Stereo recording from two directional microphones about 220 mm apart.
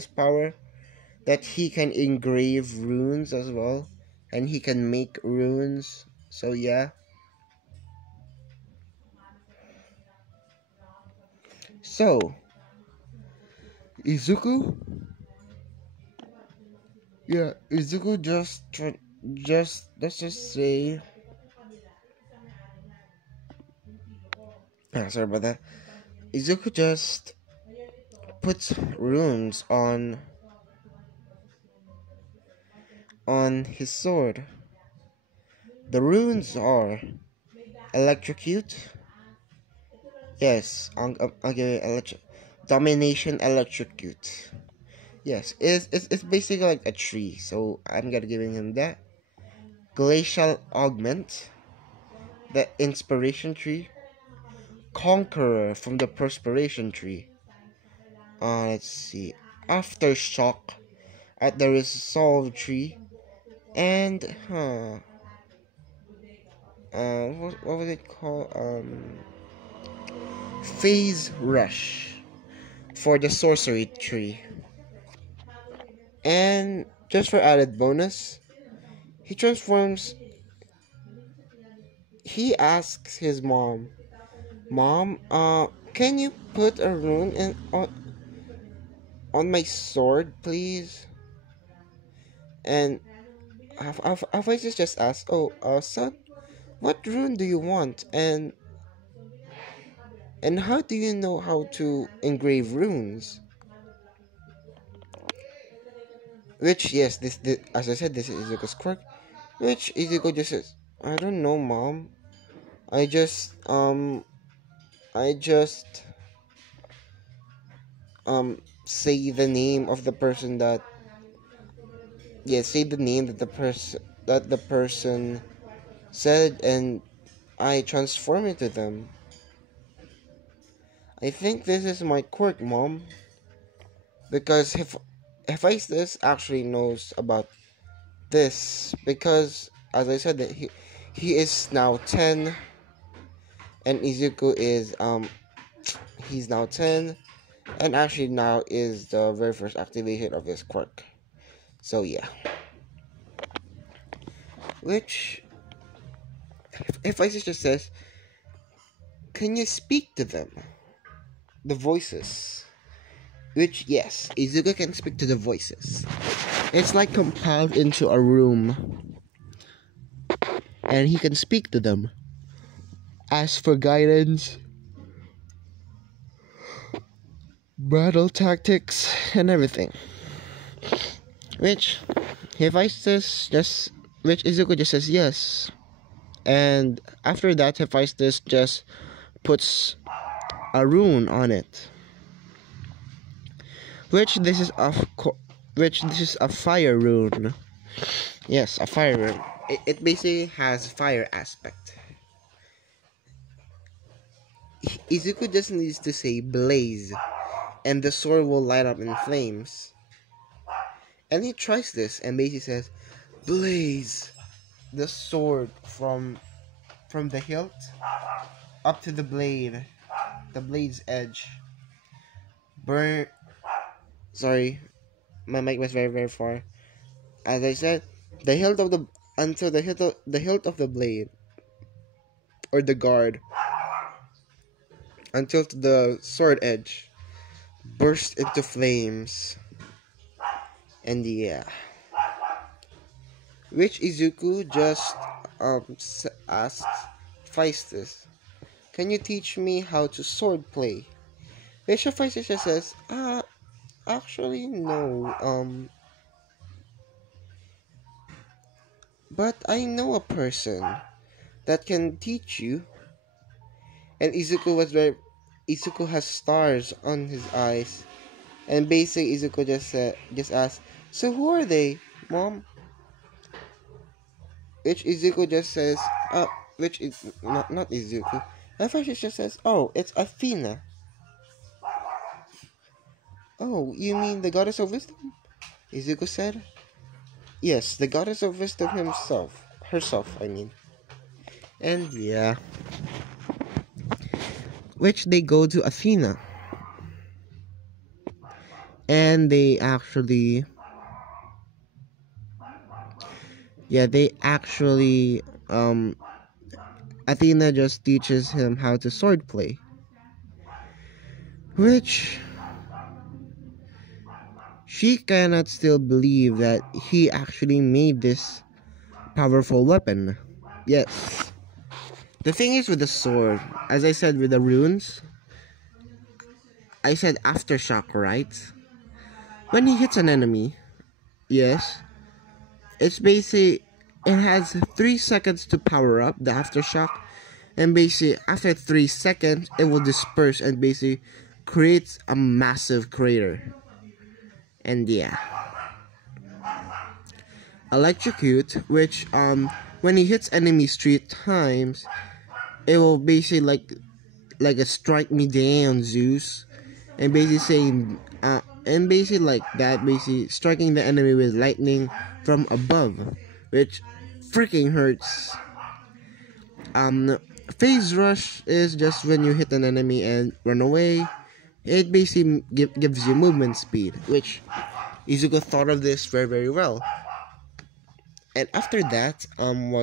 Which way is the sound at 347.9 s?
50° left (ahead or behind).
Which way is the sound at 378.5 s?
45° left (ahead or behind).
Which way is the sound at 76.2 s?
45° left (ahead or behind).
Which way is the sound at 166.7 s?
45° left (ahead or behind).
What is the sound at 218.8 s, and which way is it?
Speech, 55° left (ahead or behind).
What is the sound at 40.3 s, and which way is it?
Speech, 35° left (ahead or behind).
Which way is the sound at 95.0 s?
45° left (ahead or behind).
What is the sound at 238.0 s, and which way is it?
Speech, 45° left (ahead or behind).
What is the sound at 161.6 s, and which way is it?
Speech, 30° left (ahead or behind).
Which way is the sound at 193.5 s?
55° left (ahead or behind).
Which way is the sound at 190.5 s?
55° left (ahead or behind).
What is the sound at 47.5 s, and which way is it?
Speech, 35° left (ahead or behind).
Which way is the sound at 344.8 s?
50° left (ahead or behind).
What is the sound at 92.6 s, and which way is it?
Speech, 45° left (ahead or behind).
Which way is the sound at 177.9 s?
50° left (ahead or behind).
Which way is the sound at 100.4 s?
45° left (ahead or behind).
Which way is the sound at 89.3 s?
45° left (ahead or behind).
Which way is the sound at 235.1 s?
45° left (ahead or behind).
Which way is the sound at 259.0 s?
45° left (ahead or behind).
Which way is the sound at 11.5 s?
45° left (ahead or behind).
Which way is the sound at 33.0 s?
35° left (ahead or behind).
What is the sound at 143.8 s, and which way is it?
Speech, 45° left (ahead or behind).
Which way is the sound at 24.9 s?
35° left (ahead or behind).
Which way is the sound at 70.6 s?
40° left (ahead or behind).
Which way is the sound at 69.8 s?
35° left (ahead or behind).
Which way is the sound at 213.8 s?
45° left (ahead or behind).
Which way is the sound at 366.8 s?
50° left (ahead or behind).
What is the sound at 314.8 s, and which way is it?
Speech, 50° left (ahead or behind).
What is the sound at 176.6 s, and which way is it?
Wheeze, 55° left (ahead or behind).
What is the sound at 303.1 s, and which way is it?
Speech, 50° left (ahead or behind).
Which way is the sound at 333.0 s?
50° left (ahead or behind).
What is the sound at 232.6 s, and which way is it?
Speech, 45° left (ahead or behind).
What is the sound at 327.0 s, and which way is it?
Speech, 50° left (ahead or behind).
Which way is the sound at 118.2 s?
40° left (ahead or behind).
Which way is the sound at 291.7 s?
45° left (ahead or behind).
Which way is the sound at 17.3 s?
45° left (ahead or behind).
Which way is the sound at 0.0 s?
35° left (ahead or behind).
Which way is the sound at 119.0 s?
45° left (ahead or behind).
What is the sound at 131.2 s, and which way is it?
Speech, 40° left (ahead or behind).